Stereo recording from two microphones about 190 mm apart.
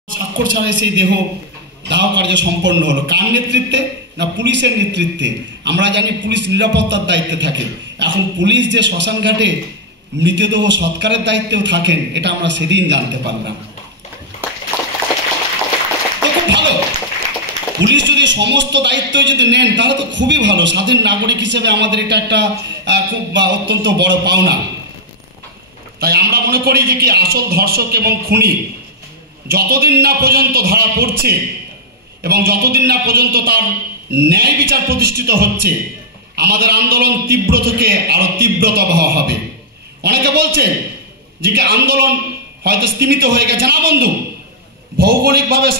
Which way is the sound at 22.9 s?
70° right (ahead or behind).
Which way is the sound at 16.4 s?
70° right (ahead or behind).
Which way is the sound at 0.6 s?
65° right (ahead or behind).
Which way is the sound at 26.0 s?
55° right (ahead or behind).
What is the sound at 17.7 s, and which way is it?
A man's voice, 70° right (ahead or behind).